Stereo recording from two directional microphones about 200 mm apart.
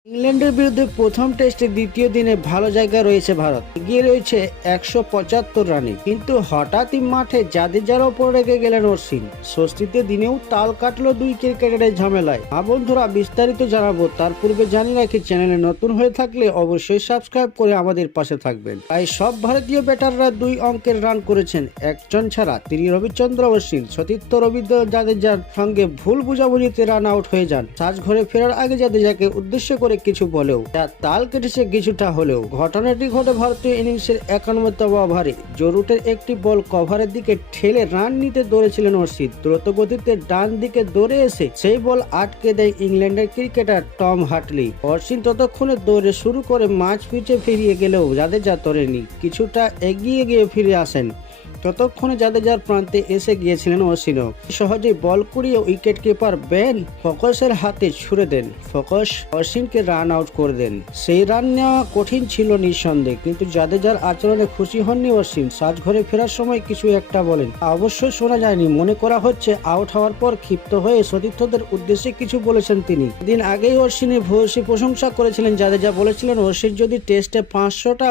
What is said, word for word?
ইংল্যান্ডের বিরুদ্ধে প্রথম টেস্টে দ্বিতীয় দিনে ভালো জায়গায় রয়েছে ভারত, এগিয়ে রয়েছে একশো পঁচাত্তর রানে। কিন্তু হঠাৎই মাঠে জাদেজার ওপর রেগে গেলেন অশ্বিন। ষষ্ঠীতে দিনেও তাল কাটলো দুই ক্রিকেটারের ঝামেলায়। হ্যাঁ বন্ধুরা, বিস্তারিত জানাবো। তার পূর্বে জানিয়ে রাখি, চ্যানেলে নতুন হয়ে থাকলে অবশ্যই সাবস্ক্রাইব করে আমাদের পাশে থাকবেন। তাই সব ভারতীয় ব্যাটাররা দুই অঙ্কের রান করেছেন একজন ছাড়া। তিনি রবিচন্দ্র অশ্বিন সতীর্থ রবীন্দ্র জাদেজার সঙ্গে ভুল বুঝাবুঝিতে রান আউট হয়ে যান। সাজঘরে ফেরার আগে জাদেজাকে উদ্দেশ্য করে কিছু বলেও যা তাল কেটেছে কিছুটা হলেও। ঘটনাটি ঘটে ভারতীয় ইনিংসের একানব্বইতম ওভারে। জরুটের একটি বল কভারের দিকে ঠেলে রান নিতে দৌড়েছিলেন অশ্বিন। দ্রুত গতিতে ডান দিকে দৌড়ে এসে সেই বল আটকে দেয় ইংল্যান্ডের ক্রিকেটার টম হাটলি। অশ্বিন ততক্ষণে দৌড়ে শুরু করে মাঝ পিচে ফিরিয়ে গেলেও জাদেজা তোলেনি। কিছুটা এগিয়ে গিয়ে ফিরে আসেন। ততক্ষণে জাদেজার প্রান্তে এসে গিয়েছিলেন অশ্বিনও। সহজেই বল কুড়িয়ে উইকেট কিপার বেন ফোকসের হাতে ছুড়ে দেন। ফোকস অশ্বিনকে রান আউট করে দেন। সেই রান নেওয়া কঠিন ছিল নিঃসন্দেহে, কিন্তু জাদেজার আচরণে খুশি হননি অশ্বিন। সাজঘরে ফেরার সময় কিছু একটা বলেন, অবশ্যই শোনা যায়নি। মনে করা হচ্ছে আউট হওয়ার পর ক্ষিপ্ত হয়ে সতীর্থদের উদ্দেশ্যে কিছু বলেছেন তিনি। দিন আগেই অশ্বিনের ভূয়সী প্রশংসা করেছিলেন জাদেজা। বলেছিলেন, অশ্বিন যদি টেস্টে পাঁচশোটা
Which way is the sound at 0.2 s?
40° left (ahead or behind).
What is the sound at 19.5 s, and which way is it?
Speech, 40° left (ahead or behind).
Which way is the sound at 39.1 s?
40° left (ahead or behind).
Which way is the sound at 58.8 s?
35° left (ahead or behind).